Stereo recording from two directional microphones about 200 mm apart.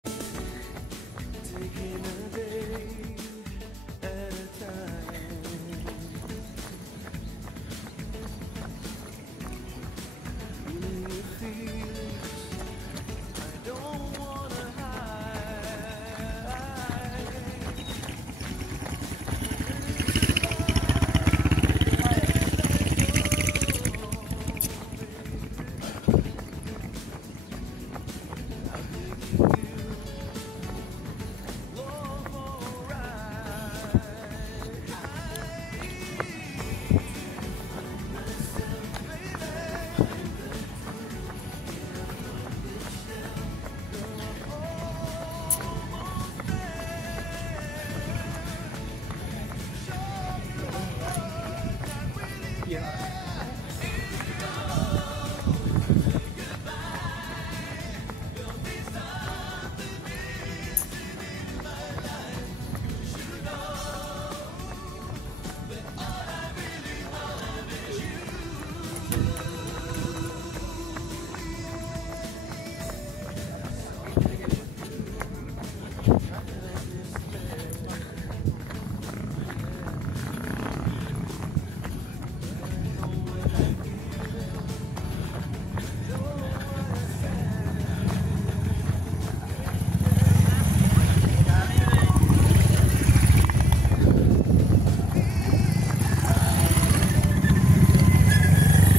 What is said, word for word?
taking a day at a time. Feeling your feelings, I don't wanna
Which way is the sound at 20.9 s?
20° right (ahead or behind).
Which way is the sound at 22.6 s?
35° right (ahead or behind).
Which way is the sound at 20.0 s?
50° right (ahead or behind).